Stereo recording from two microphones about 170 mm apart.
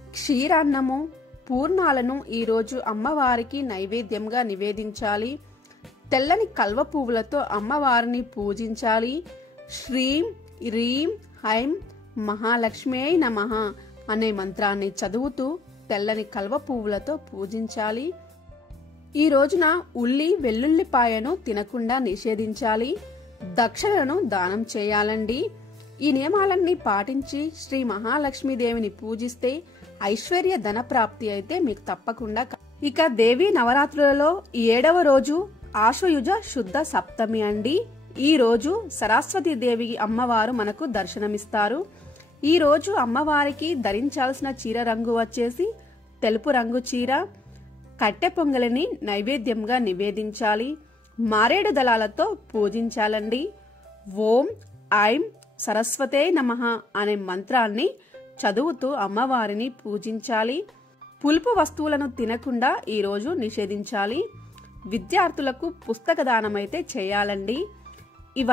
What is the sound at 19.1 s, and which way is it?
Speech, 20° left (ahead or behind).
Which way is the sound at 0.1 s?
20° left (ahead or behind).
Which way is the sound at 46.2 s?
15° left (ahead or behind).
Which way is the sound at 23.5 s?
20° left (ahead or behind).